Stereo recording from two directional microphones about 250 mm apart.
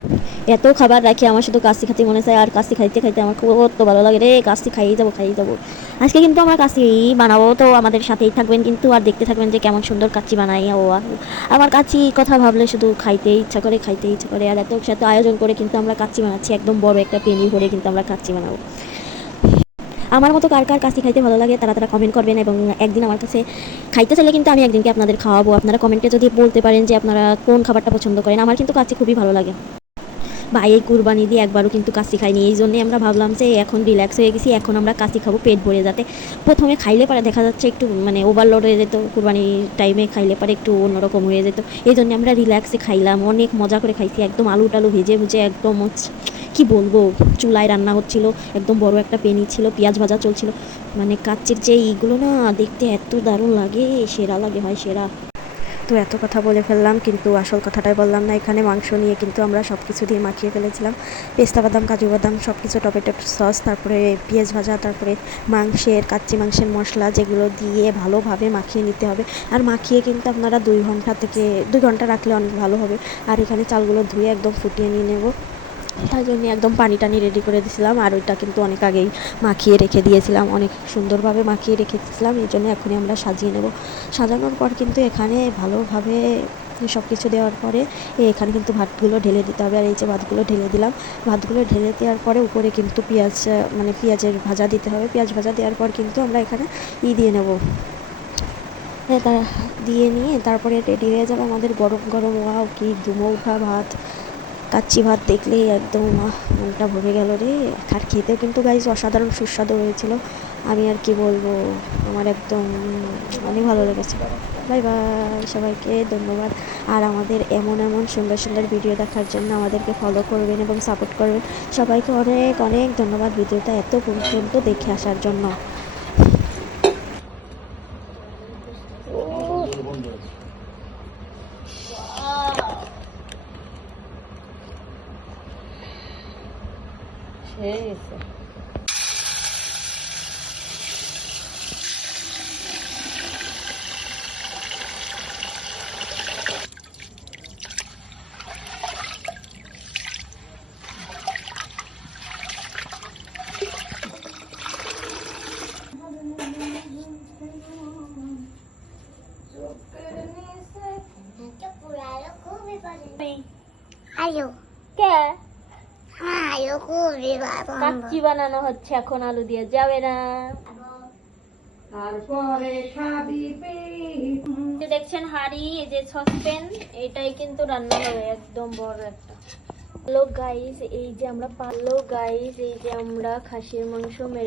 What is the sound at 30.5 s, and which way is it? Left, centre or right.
A woman's voice, left.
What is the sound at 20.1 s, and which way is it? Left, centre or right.
Speech, left.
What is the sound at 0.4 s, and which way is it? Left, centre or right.
Speech, left.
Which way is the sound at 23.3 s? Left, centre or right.
Left.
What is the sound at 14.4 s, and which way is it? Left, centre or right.
Speech, left.